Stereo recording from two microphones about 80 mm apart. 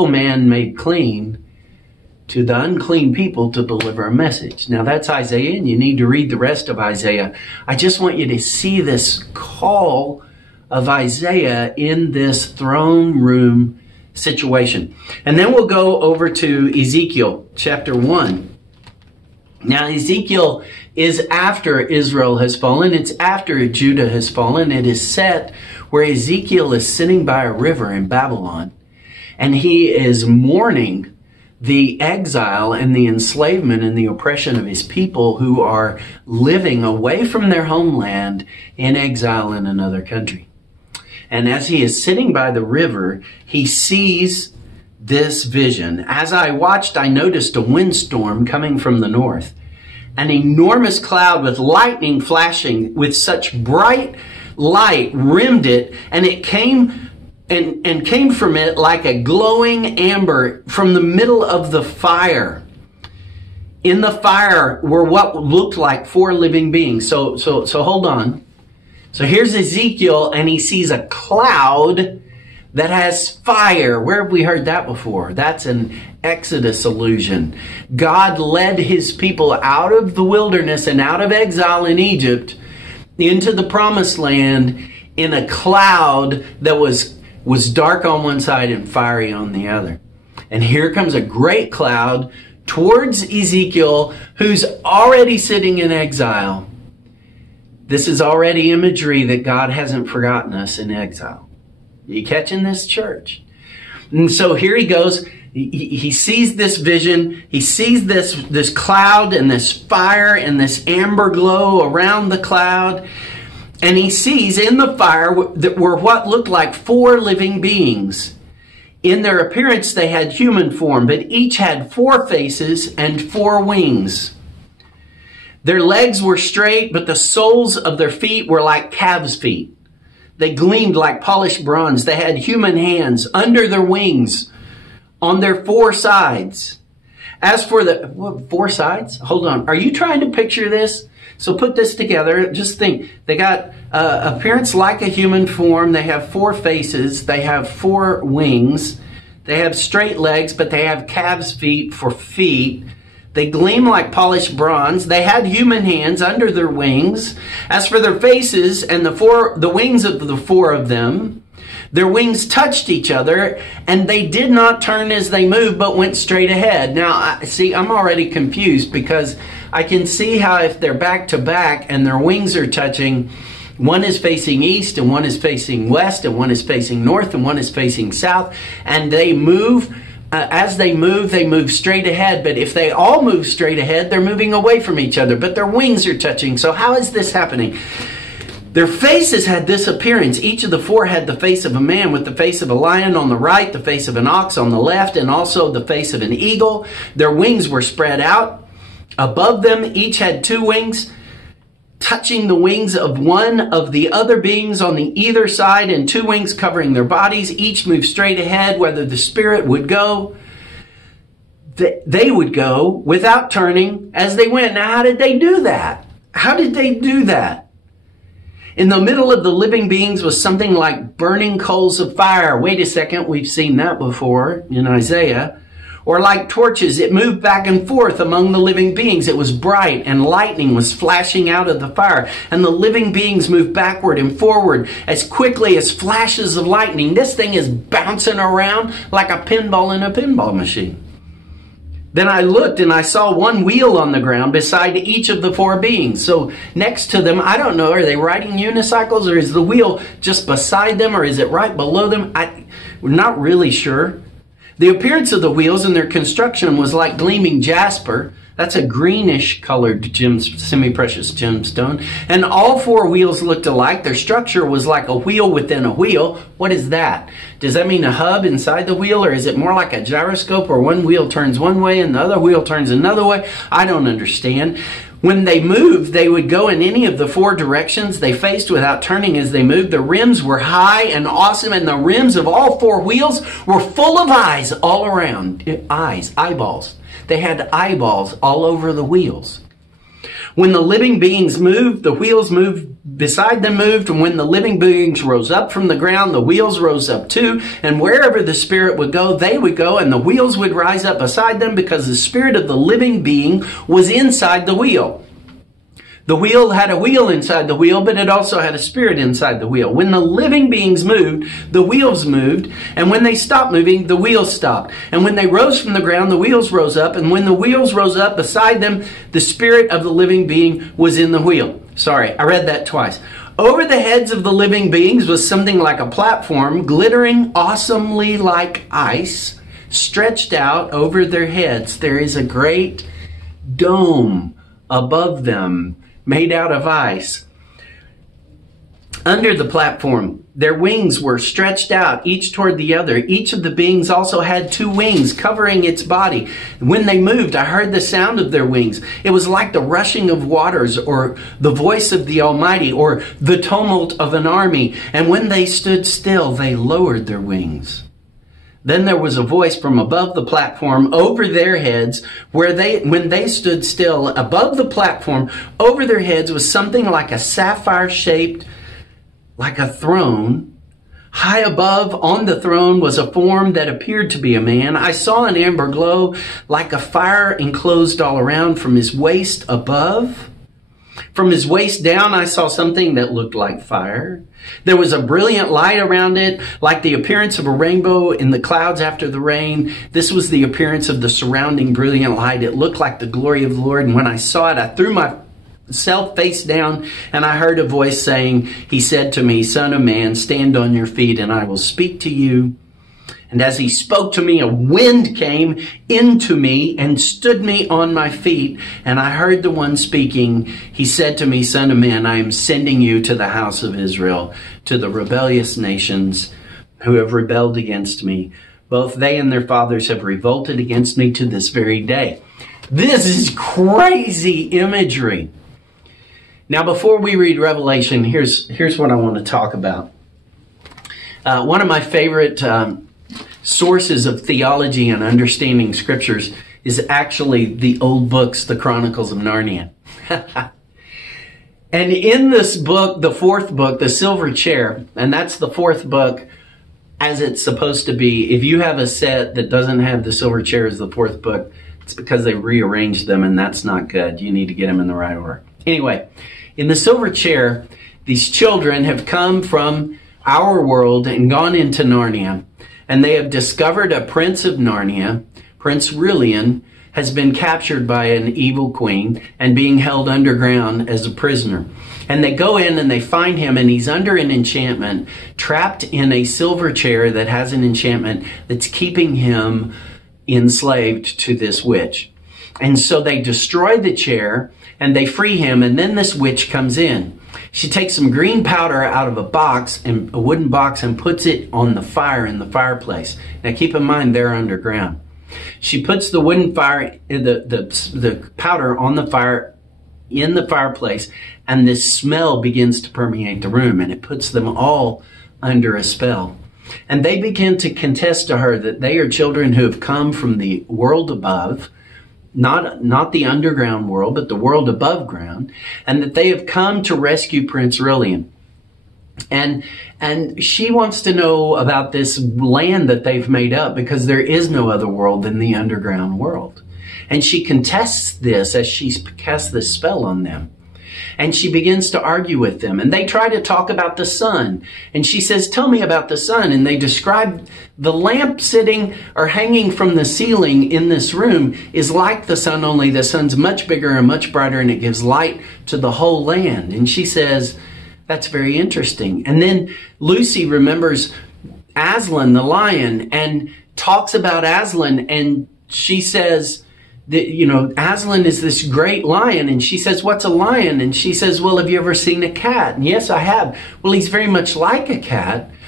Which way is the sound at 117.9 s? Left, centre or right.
Right.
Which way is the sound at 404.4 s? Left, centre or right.
Right.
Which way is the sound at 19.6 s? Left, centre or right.
Right.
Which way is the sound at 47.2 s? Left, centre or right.
Right.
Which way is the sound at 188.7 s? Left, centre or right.
Right.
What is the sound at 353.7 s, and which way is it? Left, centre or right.
Speech, right.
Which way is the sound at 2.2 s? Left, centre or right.
Right.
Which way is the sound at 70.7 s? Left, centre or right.
Right.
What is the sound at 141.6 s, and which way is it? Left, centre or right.
Speech, right.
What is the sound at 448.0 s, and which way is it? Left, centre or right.
Speech, right.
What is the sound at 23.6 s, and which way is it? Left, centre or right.
Speech, right.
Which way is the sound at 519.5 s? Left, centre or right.
Right.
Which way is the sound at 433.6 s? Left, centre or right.
Right.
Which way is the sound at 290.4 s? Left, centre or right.
Right.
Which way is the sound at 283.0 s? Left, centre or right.
Right.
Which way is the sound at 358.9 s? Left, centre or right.
Right.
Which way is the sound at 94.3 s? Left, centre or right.
Right.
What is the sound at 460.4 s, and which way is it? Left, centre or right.
Speech, right.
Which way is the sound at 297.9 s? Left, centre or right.
Right.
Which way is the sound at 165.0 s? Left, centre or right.
Right.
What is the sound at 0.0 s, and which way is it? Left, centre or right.
Speech, right.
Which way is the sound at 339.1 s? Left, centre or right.
Right.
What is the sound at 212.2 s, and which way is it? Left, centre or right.
Speech, right.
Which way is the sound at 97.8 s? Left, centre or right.
Right.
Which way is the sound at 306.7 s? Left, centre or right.
Right.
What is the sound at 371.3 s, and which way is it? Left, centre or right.
Speech, right.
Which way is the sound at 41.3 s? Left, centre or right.
Right.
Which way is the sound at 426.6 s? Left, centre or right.
Right.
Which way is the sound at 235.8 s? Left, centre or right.
Right.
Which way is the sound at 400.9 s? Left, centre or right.
Right.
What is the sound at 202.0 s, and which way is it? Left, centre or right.
Speech, right.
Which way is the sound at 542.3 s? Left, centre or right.
Right.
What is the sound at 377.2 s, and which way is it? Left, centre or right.
Speech, right.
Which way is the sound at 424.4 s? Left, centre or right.
Right.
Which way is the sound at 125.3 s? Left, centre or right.
Right.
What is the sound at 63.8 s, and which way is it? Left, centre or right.
Speech, right.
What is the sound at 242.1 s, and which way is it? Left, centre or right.
A man's voice, right.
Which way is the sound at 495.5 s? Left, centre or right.
Right.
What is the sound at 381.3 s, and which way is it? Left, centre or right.
Speech, right.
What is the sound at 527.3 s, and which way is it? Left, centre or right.
Speech, right.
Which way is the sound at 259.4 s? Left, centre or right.
Right.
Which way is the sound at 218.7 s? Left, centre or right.
Right.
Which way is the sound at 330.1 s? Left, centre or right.
Right.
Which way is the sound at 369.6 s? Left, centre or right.
Right.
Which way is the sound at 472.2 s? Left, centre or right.
Right.